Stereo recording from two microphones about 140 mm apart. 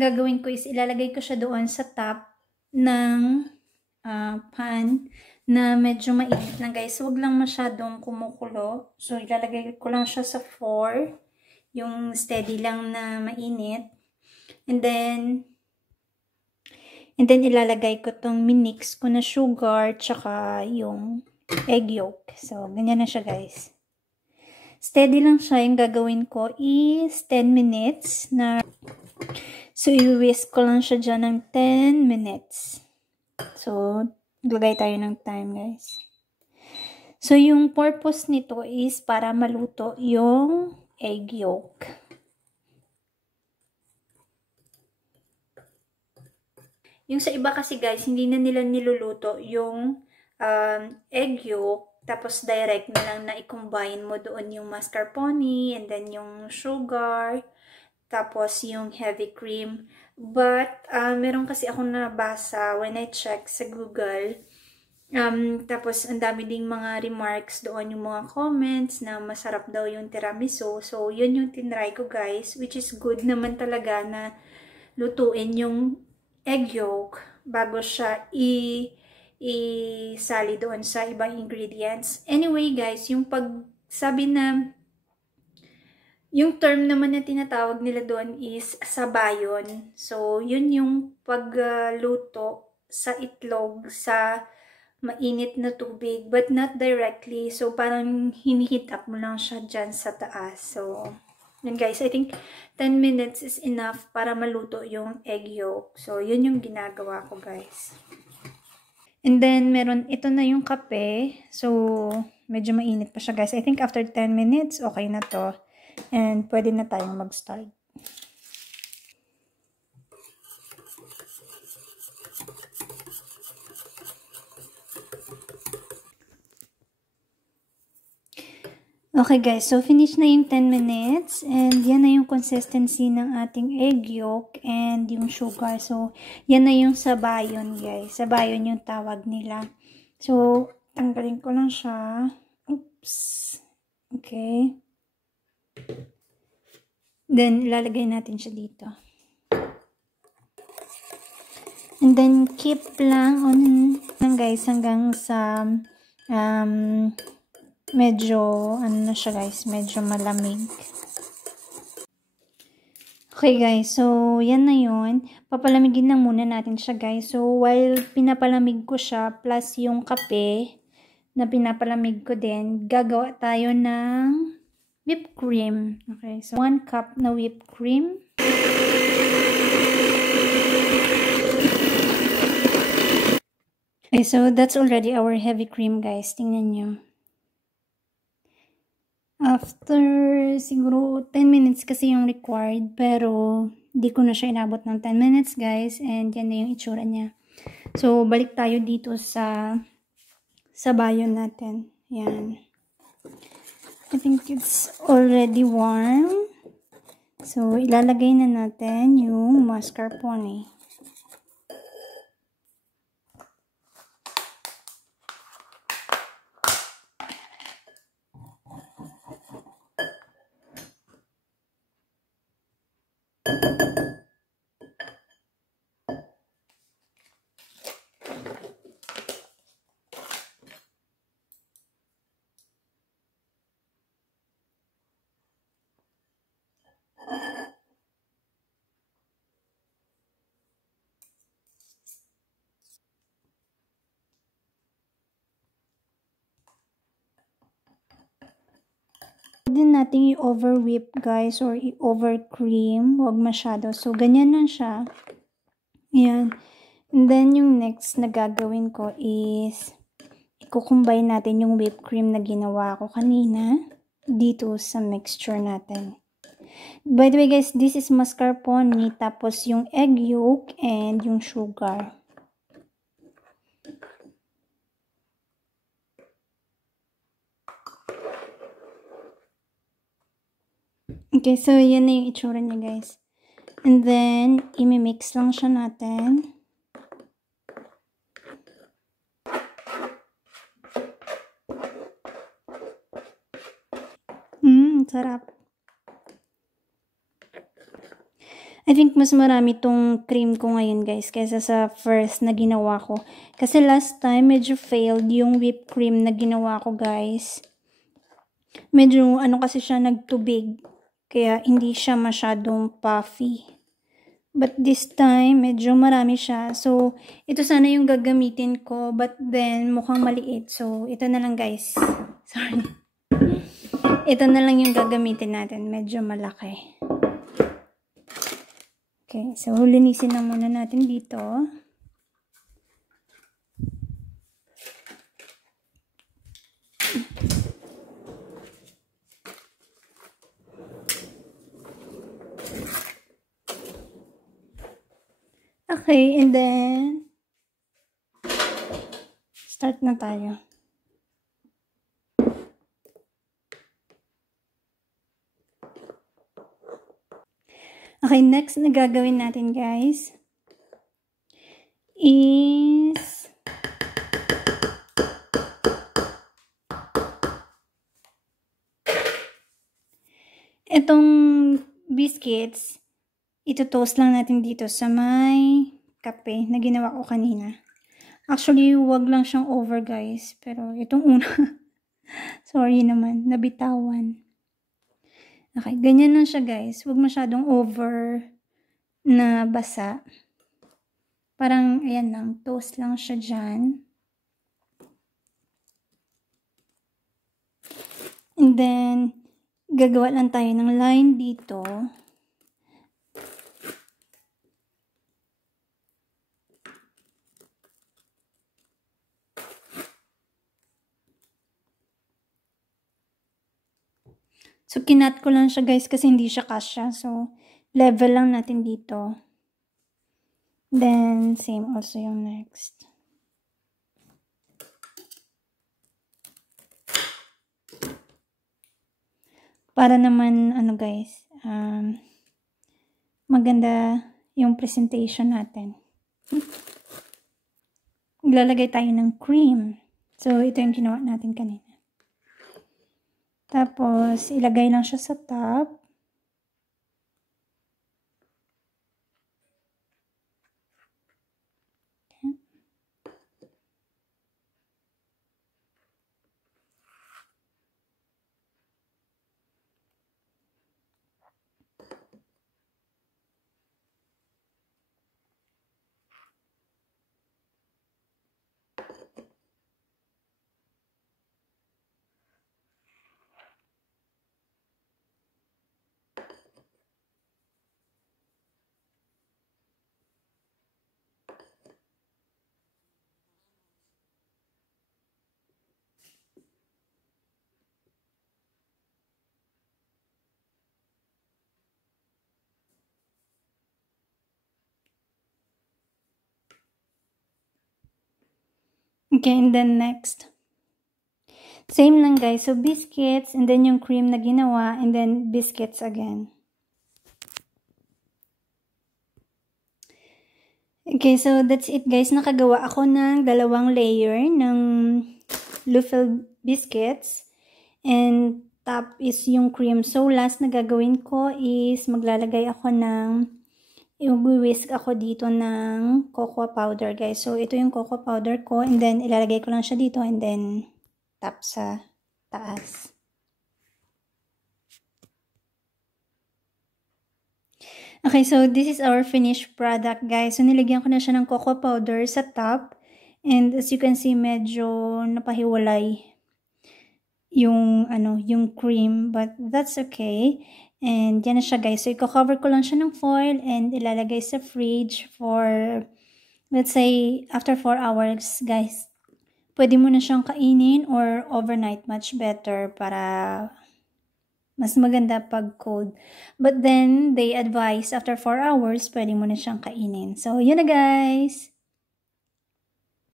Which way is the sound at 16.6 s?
5° left (ahead or behind).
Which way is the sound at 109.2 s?
5° left (ahead or behind).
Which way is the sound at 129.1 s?
Centre (ahead or behind).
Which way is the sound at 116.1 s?
10° right (ahead or behind).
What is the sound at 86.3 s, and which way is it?
A woman's voice, 10° right (ahead or behind).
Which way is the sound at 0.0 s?
5° left (ahead or behind).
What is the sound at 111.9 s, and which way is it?
Speech, 15° left (ahead or behind).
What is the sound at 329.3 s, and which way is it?
Speech, 15° right (ahead or behind).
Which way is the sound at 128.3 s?
Centre (ahead or behind).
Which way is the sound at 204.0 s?
Centre (ahead or behind).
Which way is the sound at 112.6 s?
5° left (ahead or behind).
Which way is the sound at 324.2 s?
5° right (ahead or behind).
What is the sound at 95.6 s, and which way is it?
Speech, centre (ahead or behind).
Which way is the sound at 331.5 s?
Centre (ahead or behind).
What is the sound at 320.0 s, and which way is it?
A woman's voice, 10° right (ahead or behind).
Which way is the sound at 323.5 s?
5° right (ahead or behind).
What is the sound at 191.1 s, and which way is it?
Speech, 5° right (ahead or behind).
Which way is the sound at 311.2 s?
Centre (ahead or behind).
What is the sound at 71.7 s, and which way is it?
A woman's voice, 10° right (ahead or behind).